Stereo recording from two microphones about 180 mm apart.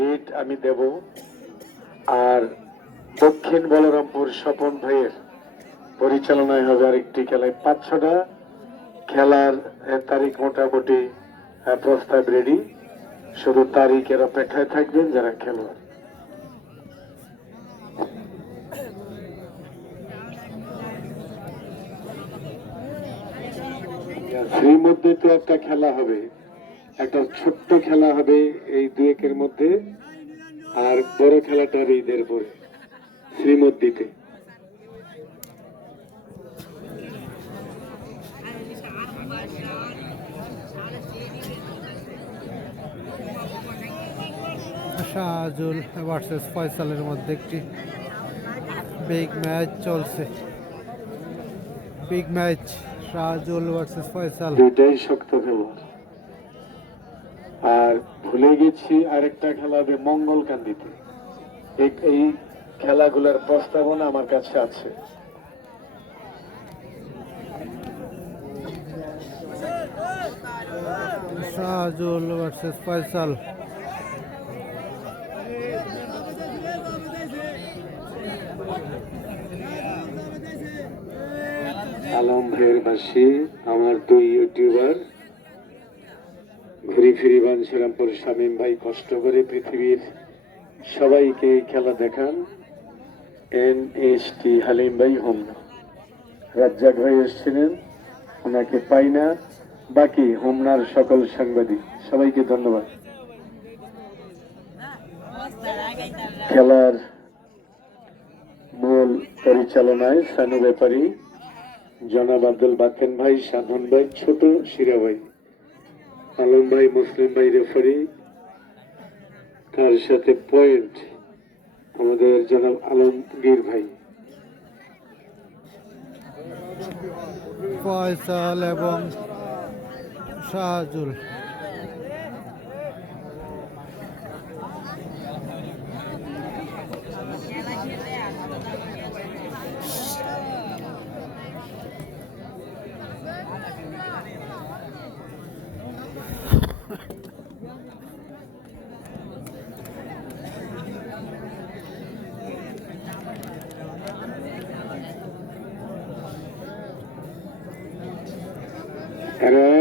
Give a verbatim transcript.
Date আমি দেব। আর দক্ষিণ বলরামপুর স্বপন ভাইয়ের পরিচালনায় হবে আরেকটি খেলায় পাঁচশোটা খেলার তারিখ মোটামুটি প্রস্তাব রেডি, শুধু তারিখের অপেক্ষায় থাকবেন যারা খেলোয়াড়। সেই মধ্যে তো একটা খেলা হবে, একটা ছোট্ট খেলা হবে এই দুই একের মধ্যে, আর বড় খেলাটা ঈদের পরে শ্রীমদ্দিতে। শাহজুল ভার্সেস ফয়সালের মধ্যে একটি বিগ ম্যাচ চলছে। বিগ ম্যাচ শাহজুল ভার্সেস ফয়সাল, দুইটাই শক্ত খেলোয়াড়। আর ভুলে গেছি আরেকটা খেলা হবে মঙ্গলকান্দিতে। এই খেলাগুলোর প্রস্তাবনা আমার কাছে আছে। শাহজুল ভার্সেস ফয়সাল, আলম ভাইয়ের বাসী আমার দুই ইউটিউবার ঘুরি ফিরি বাঞ্ছিরামপুর শামীম ভাই কষ্ট করে পৃথিবীর সবাইকে খেলা দেখান। এন এস টি হালিম ভাই হোম, রাজ্জাক ভাই এসেছিলেন, ওনাকে পাই না। বাকি হোমনার সকল সাংবাদিক সবাইকে ধন্যবাদ। খেলার মূল পরিচালনায় সানু ব্যাপারী, জনাব আব্দুল বাতেন ভাই, সাধন ভাই, ছোট শিরা ভাই, আলম ভাই, মুসলিম ভাই রেফারি, তার সাথে পয়েন্ট আমাদের জনাব আলমগীর ভাই। ফয়সাল এবং শাহজুল,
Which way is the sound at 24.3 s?
50° left (ahead or behind).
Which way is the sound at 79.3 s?
45° left (ahead or behind).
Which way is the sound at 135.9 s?
65° left (ahead or behind).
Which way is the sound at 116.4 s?
60° left (ahead or behind).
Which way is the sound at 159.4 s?
60° left (ahead or behind).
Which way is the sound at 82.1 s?
65° left (ahead or behind).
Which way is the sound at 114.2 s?
50° left (ahead or behind).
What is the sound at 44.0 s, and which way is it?
Vehicle, 50° left (ahead or behind).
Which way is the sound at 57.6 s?
45° left (ahead or behind).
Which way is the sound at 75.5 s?
50° left (ahead or behind).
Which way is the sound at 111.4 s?
50° left (ahead or behind).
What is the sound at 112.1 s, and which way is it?
A man's voice, 35° left (ahead or behind).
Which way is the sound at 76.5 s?
25° left (ahead or behind).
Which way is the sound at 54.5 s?
60° left (ahead or behind).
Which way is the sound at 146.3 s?
10° right (ahead or behind).